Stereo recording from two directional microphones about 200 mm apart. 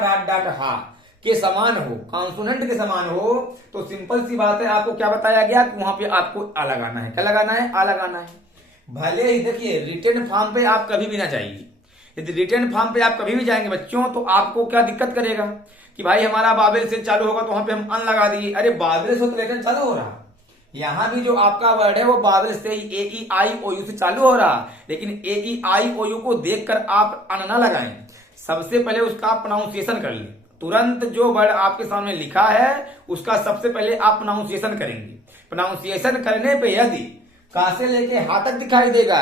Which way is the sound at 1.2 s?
25° right (ahead or behind).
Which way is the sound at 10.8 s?
5° right (ahead or behind).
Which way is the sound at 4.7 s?
10° right (ahead or behind).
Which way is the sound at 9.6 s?
25° right (ahead or behind).